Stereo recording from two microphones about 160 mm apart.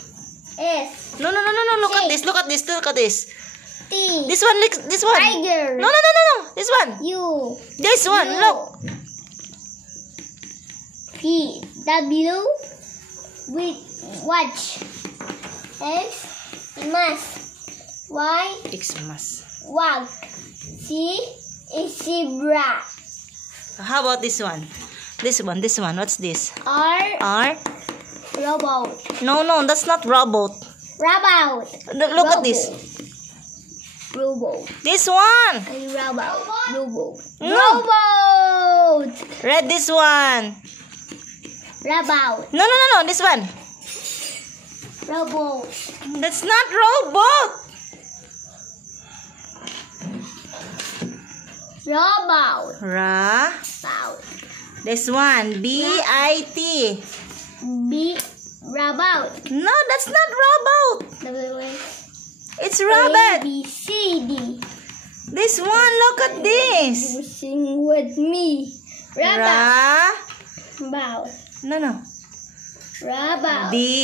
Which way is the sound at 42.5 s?
20° left (ahead or behind).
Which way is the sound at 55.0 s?
10° right (ahead or behind).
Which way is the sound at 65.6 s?
15° right (ahead or behind).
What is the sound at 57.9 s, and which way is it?
A child's voice, 35° left (ahead or behind).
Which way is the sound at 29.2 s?
15° left (ahead or behind).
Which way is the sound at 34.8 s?
15° left (ahead or behind).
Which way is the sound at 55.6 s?
10° right (ahead or behind).